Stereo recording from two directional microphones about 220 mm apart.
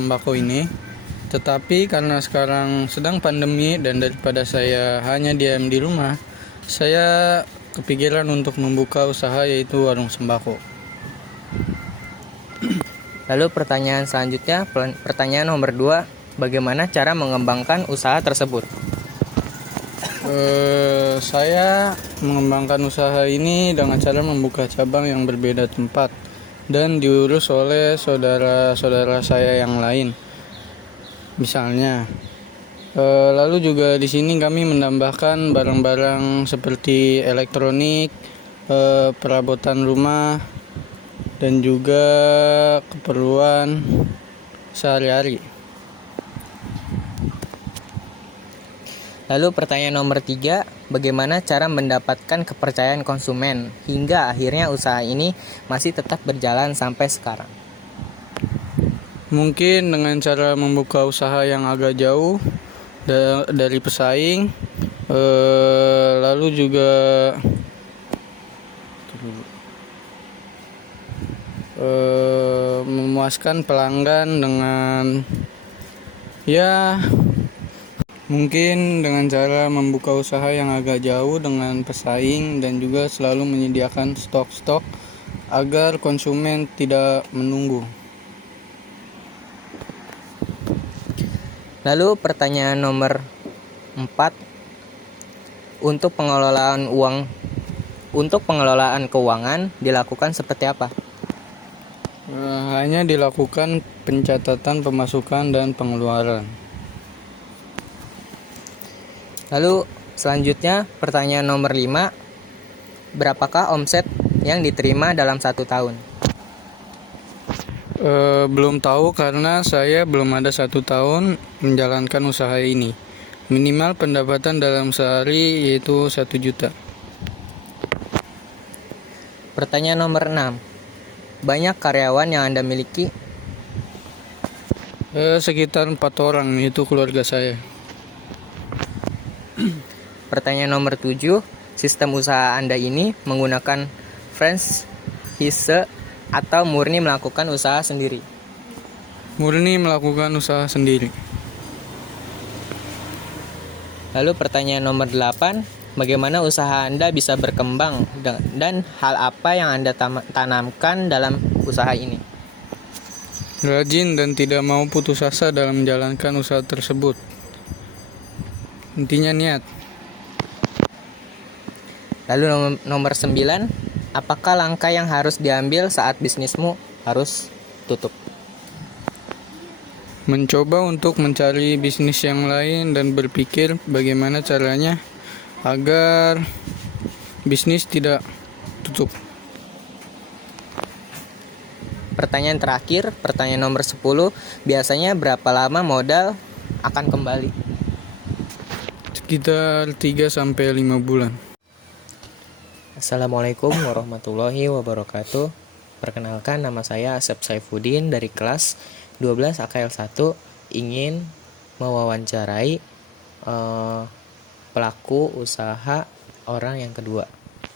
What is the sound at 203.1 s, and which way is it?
Speech, 30° left (ahead or behind).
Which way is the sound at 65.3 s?
40° left (ahead or behind).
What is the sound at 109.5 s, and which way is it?
Speech, 15° left (ahead or behind).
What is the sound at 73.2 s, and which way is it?
Speech, 35° left (ahead or behind).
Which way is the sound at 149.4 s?
45° left (ahead or behind).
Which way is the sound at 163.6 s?
50° left (ahead or behind).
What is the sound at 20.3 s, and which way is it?
Speech, 35° left (ahead or behind).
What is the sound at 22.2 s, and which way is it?
Speech, 35° left (ahead or behind).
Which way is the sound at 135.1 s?
50° left (ahead or behind).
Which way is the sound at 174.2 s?
20° left (ahead or behind).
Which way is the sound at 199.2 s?
70° left (ahead or behind).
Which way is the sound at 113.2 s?
15° left (ahead or behind).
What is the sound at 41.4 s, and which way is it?
Speech, 30° left (ahead or behind).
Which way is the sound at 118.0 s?
50° left (ahead or behind).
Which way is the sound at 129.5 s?
20° left (ahead or behind).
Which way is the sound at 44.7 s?
35° left (ahead or behind).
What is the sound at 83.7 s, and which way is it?
Mantra, 30° left (ahead or behind).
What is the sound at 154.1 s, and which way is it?
Speech, 25° left (ahead or behind).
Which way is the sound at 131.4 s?
15° left (ahead or behind).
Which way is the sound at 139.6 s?
10° left (ahead or behind).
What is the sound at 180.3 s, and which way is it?
Speech, 40° left (ahead or behind).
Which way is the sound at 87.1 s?
25° left (ahead or behind).